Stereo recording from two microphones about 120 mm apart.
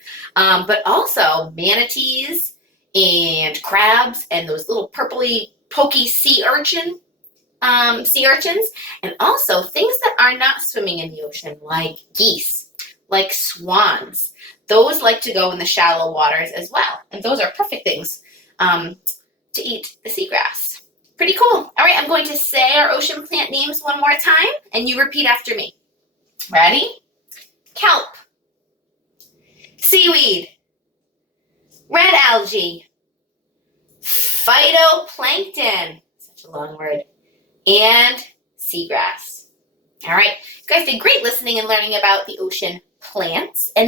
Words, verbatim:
Um, but also manatees and crabs and those little purpley pokey sea urchin, um, sea urchins, and also things that are not swimming in the ocean, like geese, like swans. Those like to go in the shallow waters as well, and those are perfect things um, to eat the seagrass. Pretty cool. All right, I'm going to say our ocean plant names one more time, and you repeat after me. Ready? Kelp, seaweed, red algae, phytoplankton, such a long word, and seagrass. All right, you guys did great listening and learning about the ocean plants. And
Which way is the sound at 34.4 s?
20° right (ahead or behind).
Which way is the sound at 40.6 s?
20° right (ahead or behind).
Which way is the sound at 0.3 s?
20° right (ahead or behind).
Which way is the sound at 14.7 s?
15° right (ahead or behind).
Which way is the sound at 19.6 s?
15° right (ahead or behind).